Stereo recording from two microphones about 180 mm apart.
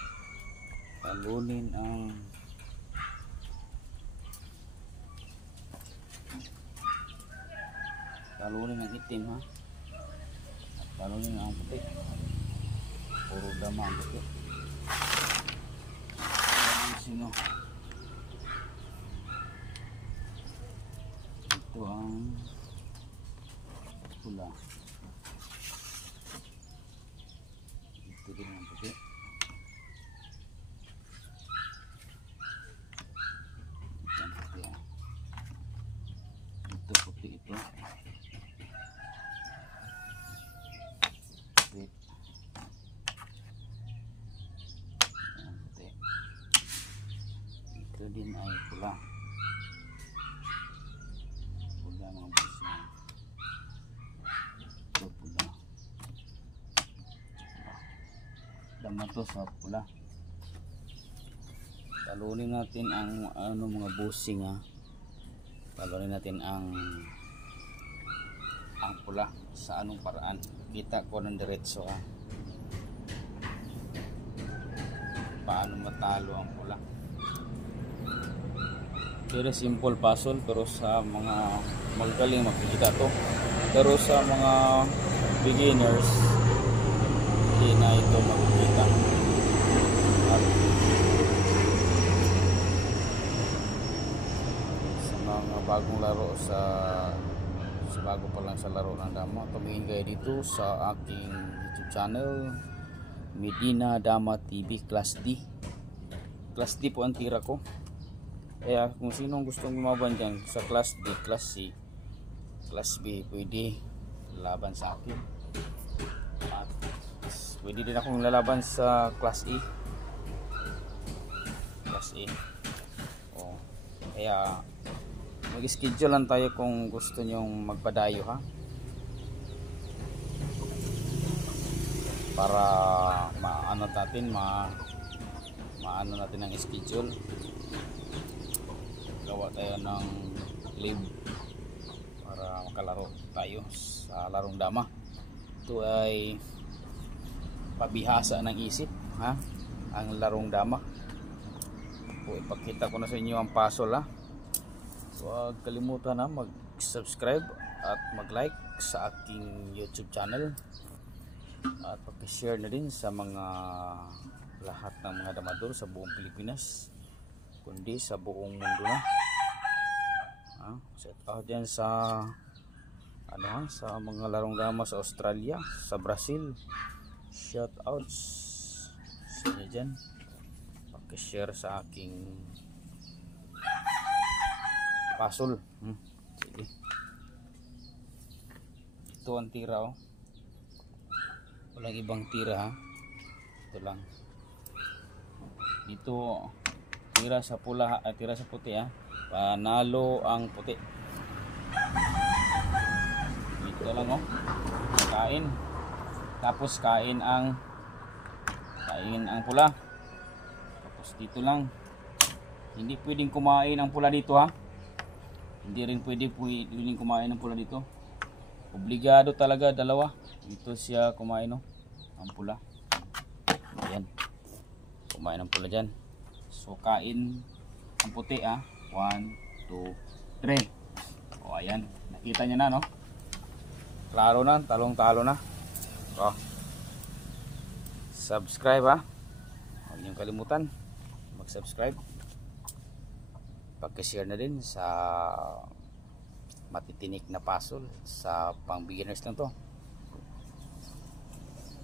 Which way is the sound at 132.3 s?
25° right (ahead or behind).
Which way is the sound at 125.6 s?
20° right (ahead or behind).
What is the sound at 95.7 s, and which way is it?
Speech, 20° right (ahead or behind).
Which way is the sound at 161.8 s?
20° right (ahead or behind).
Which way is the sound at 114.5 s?
40° right (ahead or behind).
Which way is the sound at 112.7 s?
30° right (ahead or behind).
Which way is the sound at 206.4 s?
25° right (ahead or behind).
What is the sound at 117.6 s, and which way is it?
Speech, 25° right (ahead or behind).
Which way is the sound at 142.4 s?
30° right (ahead or behind).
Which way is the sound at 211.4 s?
25° right (ahead or behind).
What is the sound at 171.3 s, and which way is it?
Speech, 25° right (ahead or behind).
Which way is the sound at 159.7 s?
30° right (ahead or behind).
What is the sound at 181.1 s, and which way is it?
Speech, 10° right (ahead or behind).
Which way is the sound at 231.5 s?
15° right (ahead or behind).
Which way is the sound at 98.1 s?
25° right (ahead or behind).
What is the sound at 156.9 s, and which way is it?
Chicken, 10° right (ahead or behind).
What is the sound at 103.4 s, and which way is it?
Speech, 25° right (ahead or behind).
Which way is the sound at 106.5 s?
35° right (ahead or behind).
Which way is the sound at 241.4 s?
35° right (ahead or behind).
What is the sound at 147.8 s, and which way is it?
Speech, 40° right (ahead or behind).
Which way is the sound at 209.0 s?
25° right (ahead or behind).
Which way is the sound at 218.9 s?
30° right (ahead or behind).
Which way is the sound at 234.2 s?
35° right (ahead or behind).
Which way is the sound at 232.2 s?
15° right (ahead or behind).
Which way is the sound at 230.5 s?
20° left (ahead or behind).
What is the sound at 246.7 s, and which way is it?
Speech, 20° right (ahead or behind).